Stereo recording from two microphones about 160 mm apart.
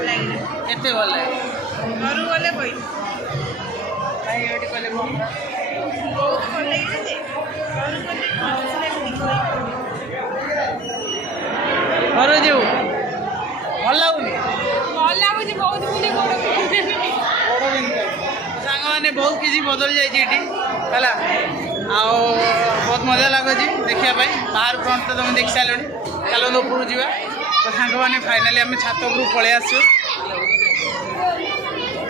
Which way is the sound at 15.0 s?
10° left (ahead or behind).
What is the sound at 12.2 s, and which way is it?
A man's voice, centre (ahead or behind).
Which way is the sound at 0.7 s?
25° left (ahead or behind).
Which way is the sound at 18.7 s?
Centre (ahead or behind).